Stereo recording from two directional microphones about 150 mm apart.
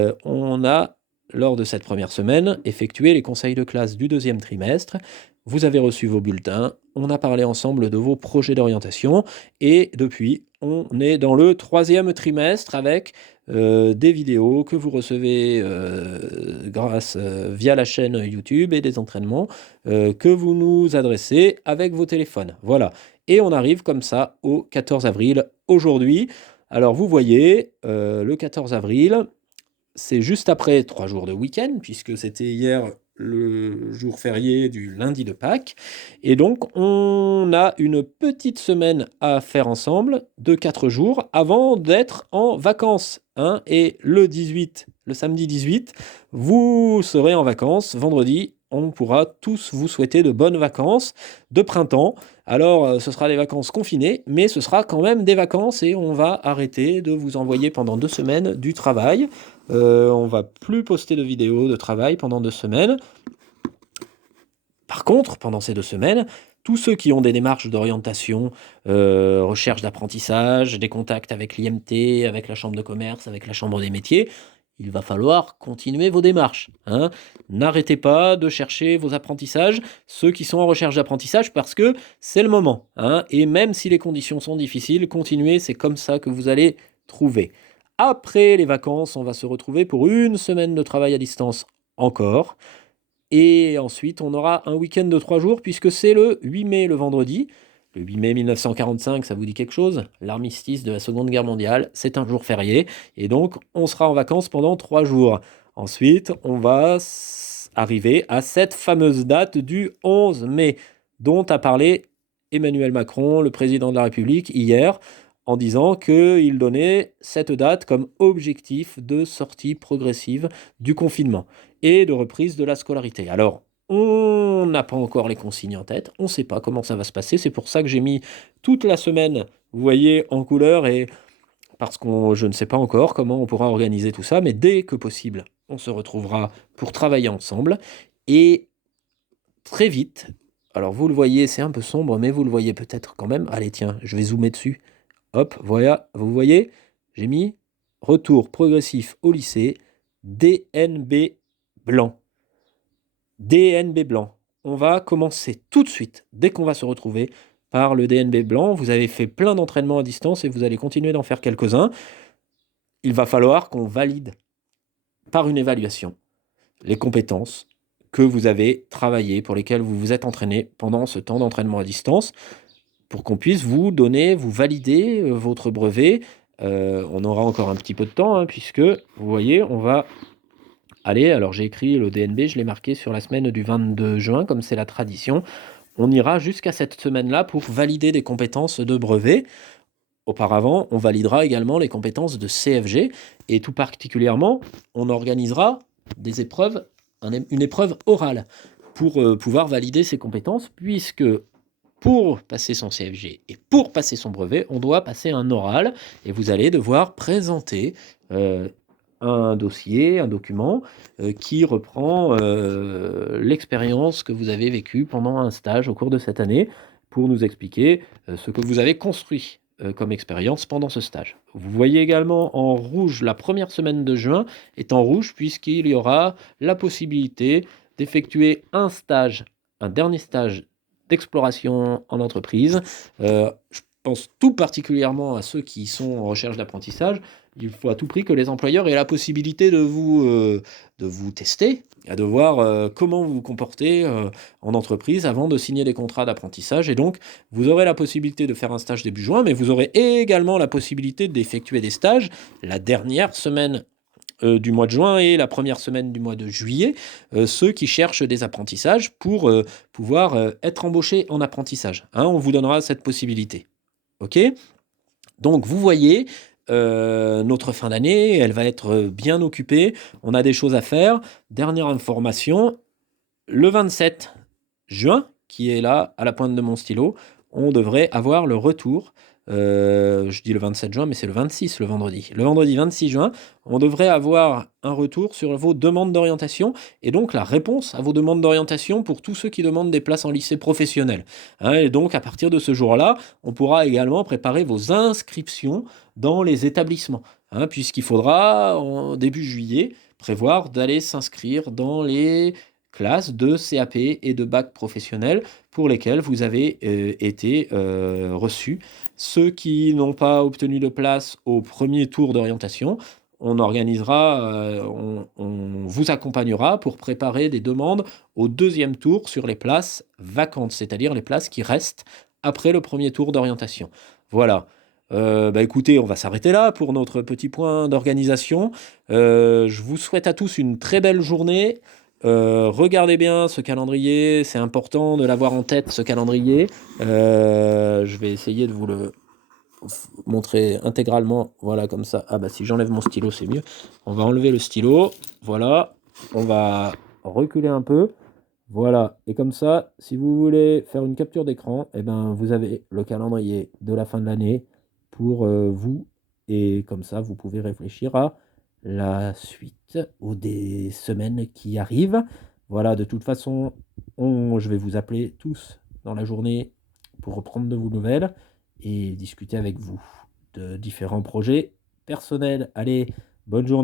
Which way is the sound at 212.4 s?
35° right (ahead or behind).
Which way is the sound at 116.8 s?
35° right (ahead or behind).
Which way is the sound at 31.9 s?
85° right.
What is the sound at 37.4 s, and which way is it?
Speech, 40° right (ahead or behind).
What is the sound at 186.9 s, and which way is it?
Speech, 30° right (ahead or behind).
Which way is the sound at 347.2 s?
20° right (ahead or behind).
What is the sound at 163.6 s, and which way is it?
Speech, 30° right (ahead or behind).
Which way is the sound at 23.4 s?
35° right (ahead or behind).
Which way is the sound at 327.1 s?
40° right (ahead or behind).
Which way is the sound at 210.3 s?
25° right (ahead or behind).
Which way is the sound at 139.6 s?
40° right (ahead or behind).